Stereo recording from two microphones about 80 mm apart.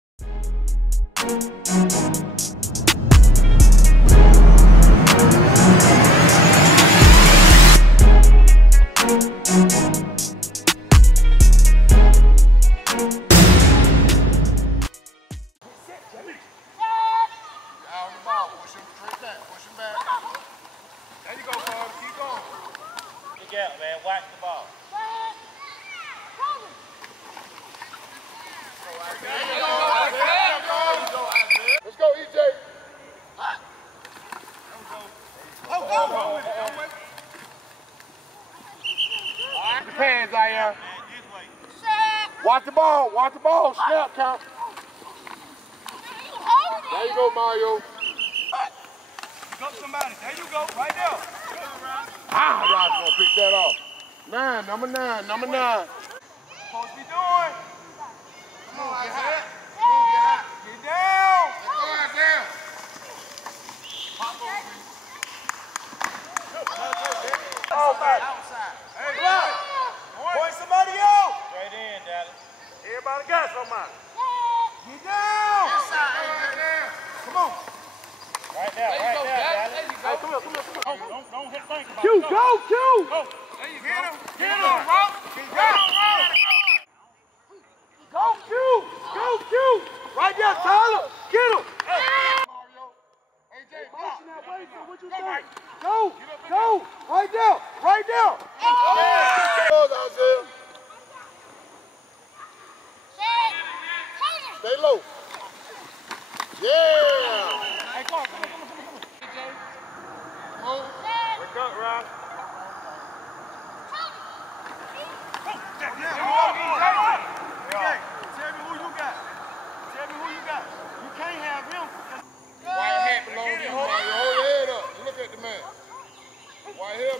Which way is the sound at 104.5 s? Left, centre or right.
Centre.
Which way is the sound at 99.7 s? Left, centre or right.
Centre.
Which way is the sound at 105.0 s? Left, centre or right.
Centre.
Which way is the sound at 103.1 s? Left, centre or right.
Centre.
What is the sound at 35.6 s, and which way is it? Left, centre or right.
Speech, centre.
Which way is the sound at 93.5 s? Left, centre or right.
Centre.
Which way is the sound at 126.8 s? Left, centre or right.
Centre.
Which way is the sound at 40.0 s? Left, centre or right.
Right.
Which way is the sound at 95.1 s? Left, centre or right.
Centre.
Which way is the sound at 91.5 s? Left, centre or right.
Centre.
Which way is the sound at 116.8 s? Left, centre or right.
Centre.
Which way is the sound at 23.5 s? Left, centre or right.
Right.